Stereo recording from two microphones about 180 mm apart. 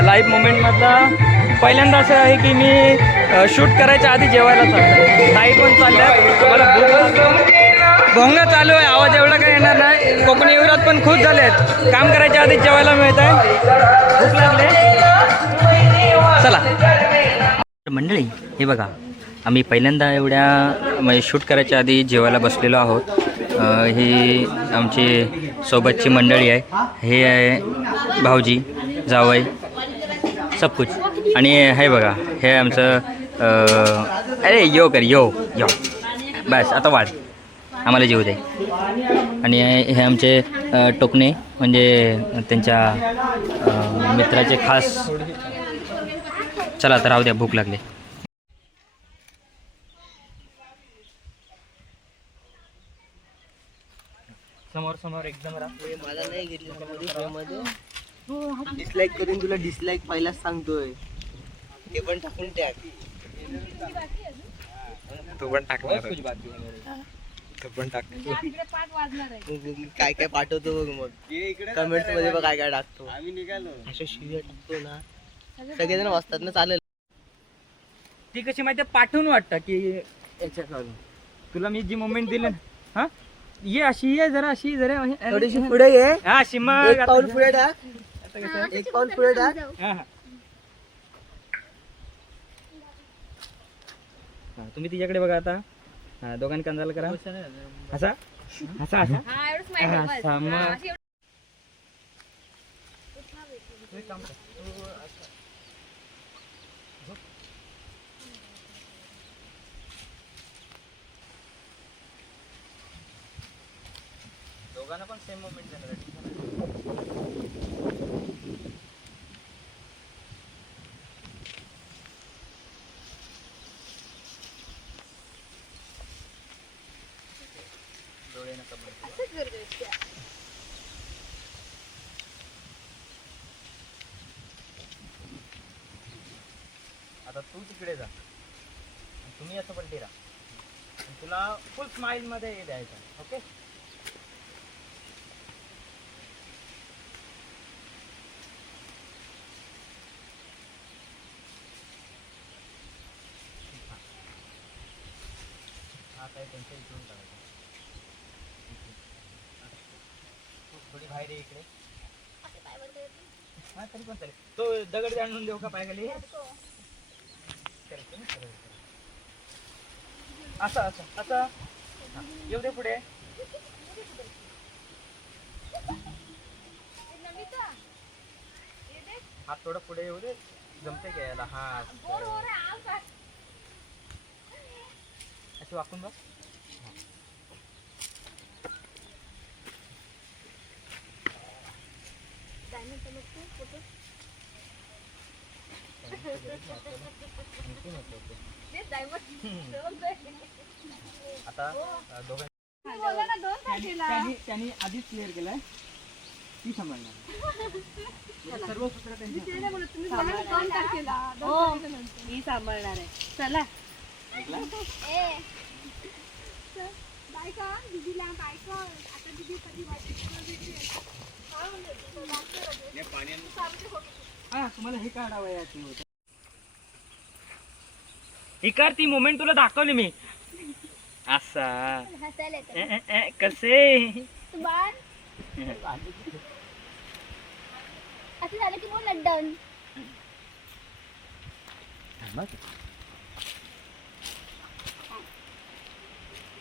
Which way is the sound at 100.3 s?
75° right (ahead or behind).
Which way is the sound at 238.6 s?
45° right (ahead or behind).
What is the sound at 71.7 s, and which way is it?
A man's voice, 25° right (ahead or behind).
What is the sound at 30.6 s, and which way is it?
A man's voice, 5° right (ahead or behind).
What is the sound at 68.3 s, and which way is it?
Speech, 60° right (ahead or behind).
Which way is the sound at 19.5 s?
5° right (ahead or behind).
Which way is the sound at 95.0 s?
65° right (ahead or behind).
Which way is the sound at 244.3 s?
45° right (ahead or behind).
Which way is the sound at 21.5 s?
5° left (ahead or behind).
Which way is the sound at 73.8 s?
35° right (ahead or behind).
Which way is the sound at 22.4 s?
15° left (ahead or behind).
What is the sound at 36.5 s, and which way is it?
Speech, 20° right (ahead or behind).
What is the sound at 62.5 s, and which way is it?
Speech, 45° right (ahead or behind).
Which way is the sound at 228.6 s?
45° right (ahead or behind).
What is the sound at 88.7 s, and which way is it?
A man's voice, 20° right (ahead or behind).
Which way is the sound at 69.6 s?
40° right (ahead or behind).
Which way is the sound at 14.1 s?
20° right (ahead or behind).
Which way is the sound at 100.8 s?
50° right (ahead or behind).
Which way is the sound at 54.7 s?
45° right (ahead or behind).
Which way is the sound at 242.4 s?
50° right (ahead or behind).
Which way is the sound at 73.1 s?
65° right (ahead or behind).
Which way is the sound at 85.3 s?
15° right (ahead or behind).